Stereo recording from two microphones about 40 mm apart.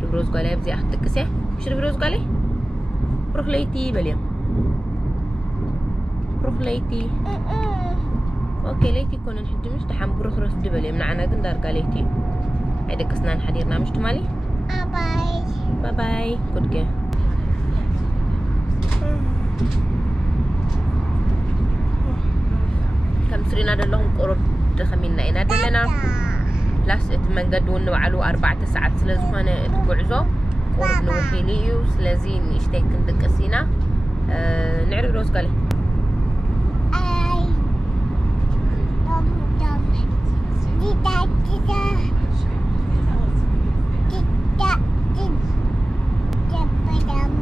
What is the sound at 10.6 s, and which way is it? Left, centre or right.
Speech, centre.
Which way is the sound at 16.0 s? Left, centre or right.
Centre.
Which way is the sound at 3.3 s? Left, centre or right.
Centre.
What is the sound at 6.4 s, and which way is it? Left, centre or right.
Speech, left.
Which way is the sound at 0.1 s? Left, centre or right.
Centre.